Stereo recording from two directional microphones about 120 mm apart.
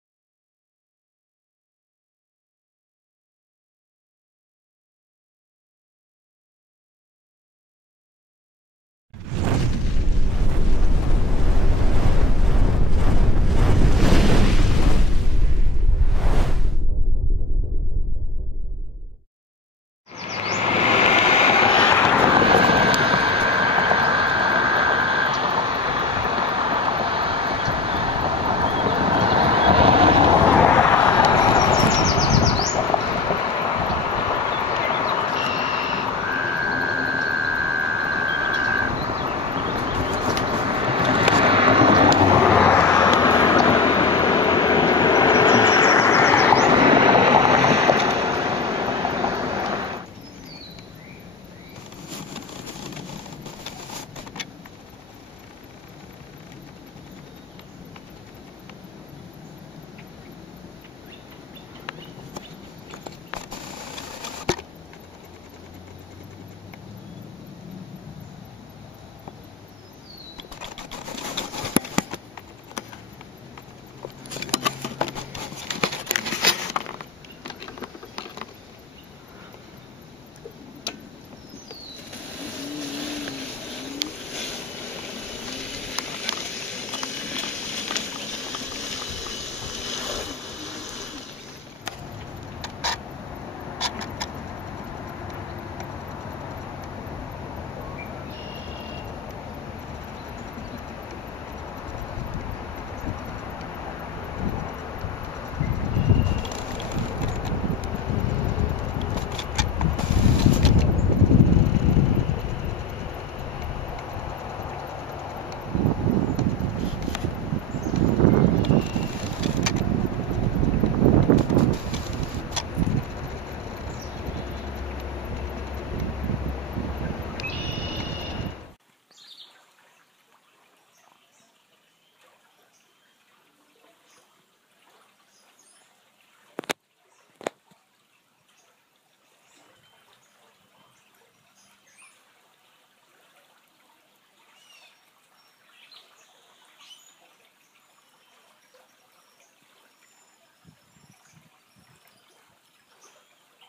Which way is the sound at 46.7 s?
40° right (ahead or behind).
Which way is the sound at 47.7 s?
55° right (ahead or behind).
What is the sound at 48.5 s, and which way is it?
Vehicle, 50° right (ahead or behind).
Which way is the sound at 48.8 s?
40° right (ahead or behind).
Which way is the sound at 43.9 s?
35° left (ahead or behind).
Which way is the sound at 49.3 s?
30° right (ahead or behind).